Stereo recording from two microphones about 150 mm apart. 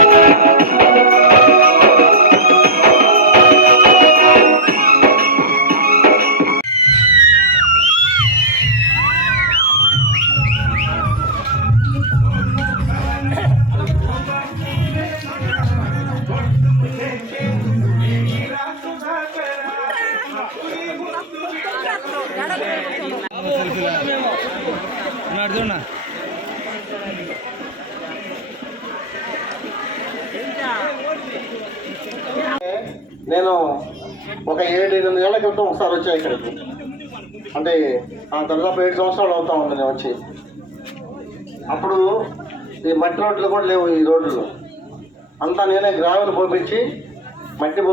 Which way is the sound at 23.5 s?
60° right (ahead or behind).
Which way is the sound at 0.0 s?
70° right (ahead or behind).